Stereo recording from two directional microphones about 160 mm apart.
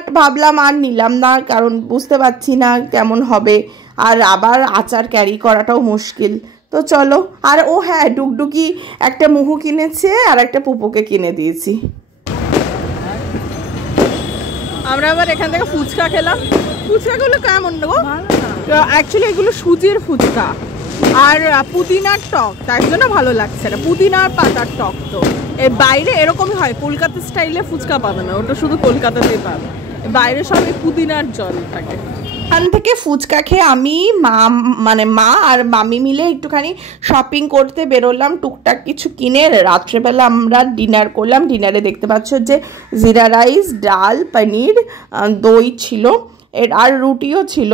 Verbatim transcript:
ভাবলাম আর নিলাম না, কারণ বুঝতে পারছি না কেমন হবে, আর আবার আচার ক্যারি করাটাও মুশকিল। তো চলো। আর ও হ্যাঁ, ডুগডুগি একটা মুহু কিনেছে আর একটা পুপুকে কিনে দিয়েছি। আমরা আবার এখান থেকে ফুচকা খেলাম। ফুচকাগুলো কেমন গো? অ্যাকচুয়ালি এগুলো সুজির ফুচকা আর পুদিনার টক, তার জন্য ভালো লাগছে না। পুদিনার পাতার টক তো এর বাইরে এরকমই হয়, কলকাতা স্টাইলে ফুচকা পাবে না, ওটা শুধু কলকাতাতেই পাবে, বাইরে সব এই পুদিনার জল থাকে। এখান থেকে ফুচকা খেয়ে আমি মা মানে মা আর মামি মিলে একটুখানি শপিং করতে বেরোলাম, টুকটাক কিছু কিনে। রাত্রেবেলা আমরা ডিনার করলাম। ডিনারে দেখতে পাচ্ছ যে জিরা রাইস, ডাল, পনির, দই ছিল আর রুটিও ছিল।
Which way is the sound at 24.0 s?
15° left (ahead or behind).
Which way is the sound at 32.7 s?
40° right (ahead or behind).